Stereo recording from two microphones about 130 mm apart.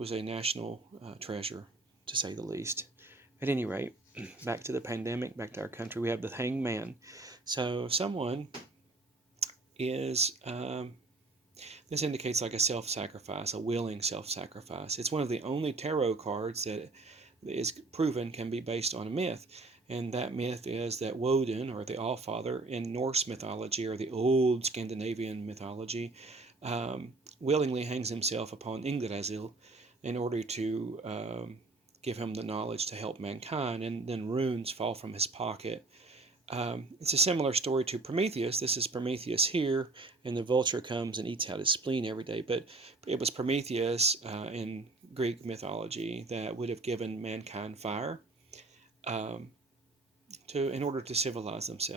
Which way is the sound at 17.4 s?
55° right (ahead or behind).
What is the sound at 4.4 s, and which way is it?
Speech, 20° right (ahead or behind).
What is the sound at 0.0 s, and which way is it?
Speech, 50° right (ahead or behind).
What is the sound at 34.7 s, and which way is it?
Speech, 50° right (ahead or behind).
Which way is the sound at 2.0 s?
35° right (ahead or behind).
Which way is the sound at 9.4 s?
55° right (ahead or behind).